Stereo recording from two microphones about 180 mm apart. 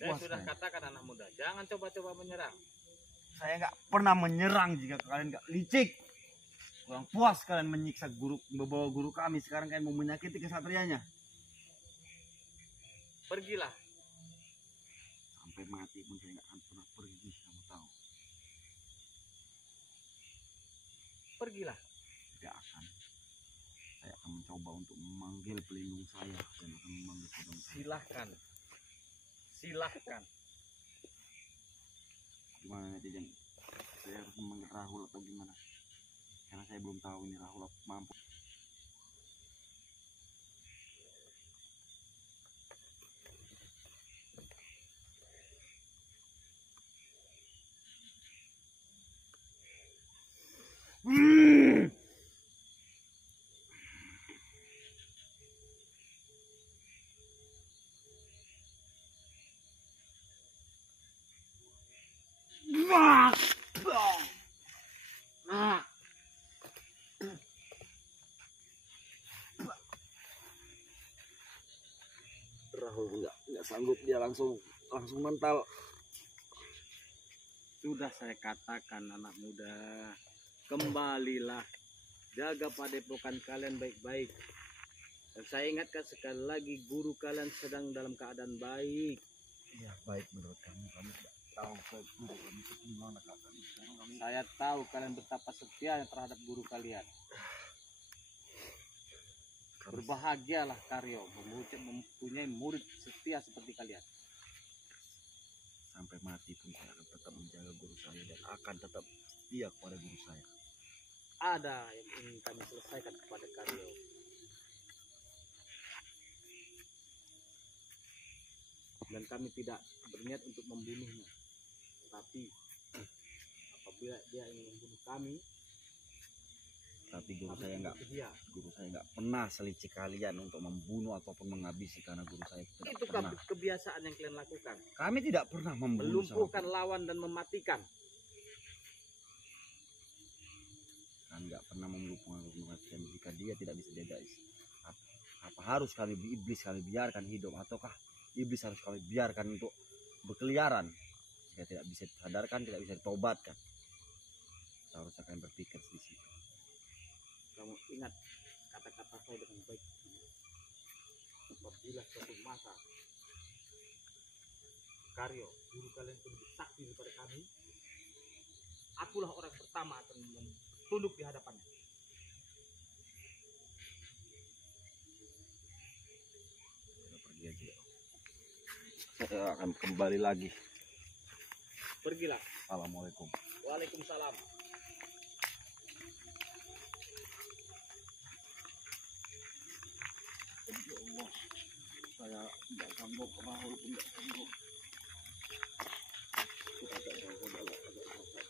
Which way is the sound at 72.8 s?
5° right (ahead or behind).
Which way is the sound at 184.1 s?
50° right (ahead or behind).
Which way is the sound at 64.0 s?
35° right (ahead or behind).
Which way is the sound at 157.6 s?
15° left (ahead or behind).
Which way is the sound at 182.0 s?
55° right (ahead or behind).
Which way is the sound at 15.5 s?
10° right (ahead or behind).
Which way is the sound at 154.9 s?
20° right (ahead or behind).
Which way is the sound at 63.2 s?
30° right (ahead or behind).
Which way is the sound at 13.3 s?
5° left (ahead or behind).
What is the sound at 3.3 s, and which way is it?
Speech, 10° right (ahead or behind).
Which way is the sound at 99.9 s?
25° left (ahead or behind).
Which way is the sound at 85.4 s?
10° left (ahead or behind).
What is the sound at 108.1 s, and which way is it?
Speech, 10° right (ahead or behind).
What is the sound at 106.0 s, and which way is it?
Speech, 5° right (ahead or behind).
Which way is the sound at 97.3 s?
10° right (ahead or behind).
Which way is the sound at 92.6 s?
25° right (ahead or behind).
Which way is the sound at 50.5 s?
5° right (ahead or behind).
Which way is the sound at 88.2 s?
15° left (ahead or behind).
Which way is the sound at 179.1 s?
5° right (ahead or behind).